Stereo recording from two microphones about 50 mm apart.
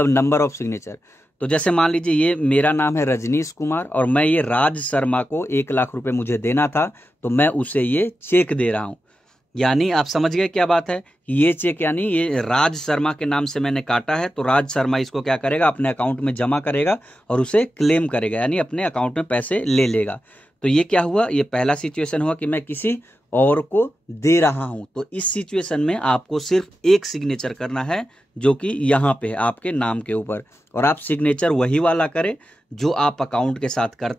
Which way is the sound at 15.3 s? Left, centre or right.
Left.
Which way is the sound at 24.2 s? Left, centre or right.
Left.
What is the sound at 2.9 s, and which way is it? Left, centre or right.
Speech, left.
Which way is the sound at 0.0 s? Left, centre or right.
Left.